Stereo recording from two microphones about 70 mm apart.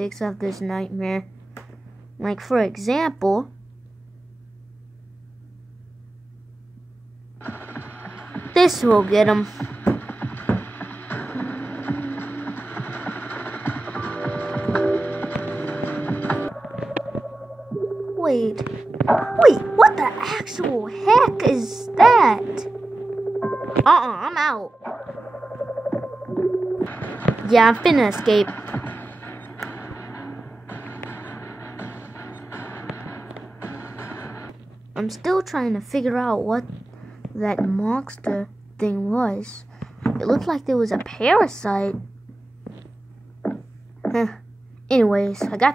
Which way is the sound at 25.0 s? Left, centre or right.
Centre.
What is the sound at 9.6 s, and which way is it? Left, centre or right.
Music, left.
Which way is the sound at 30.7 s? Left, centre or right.
Left.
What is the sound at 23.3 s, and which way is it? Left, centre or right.
Music, centre.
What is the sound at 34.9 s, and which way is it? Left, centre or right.
A woman's voice, centre.